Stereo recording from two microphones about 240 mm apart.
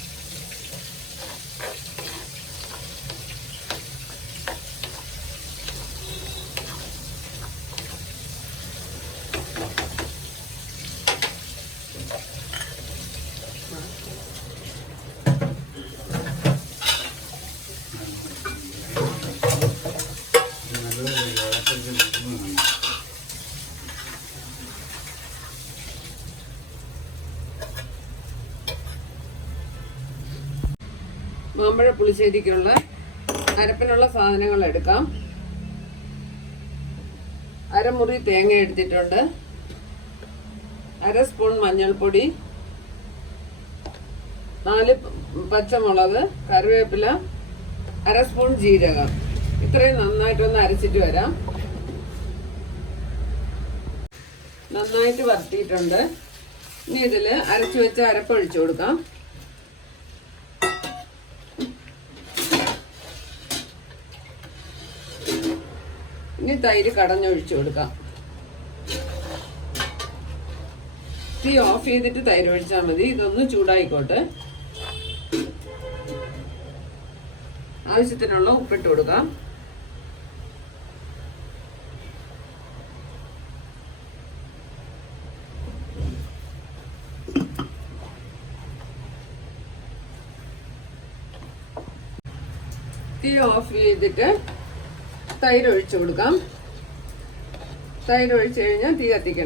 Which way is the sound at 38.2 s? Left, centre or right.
Left.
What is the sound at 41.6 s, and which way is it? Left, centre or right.
Speech, left.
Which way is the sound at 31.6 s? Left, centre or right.
Left.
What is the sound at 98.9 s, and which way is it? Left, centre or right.
Speech, left.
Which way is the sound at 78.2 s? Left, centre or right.
Left.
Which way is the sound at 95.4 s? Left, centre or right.
Centre.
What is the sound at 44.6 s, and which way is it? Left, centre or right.
Speech, left.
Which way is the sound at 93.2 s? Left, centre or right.
Left.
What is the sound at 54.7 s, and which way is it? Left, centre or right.
Speech, left.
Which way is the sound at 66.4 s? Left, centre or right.
Left.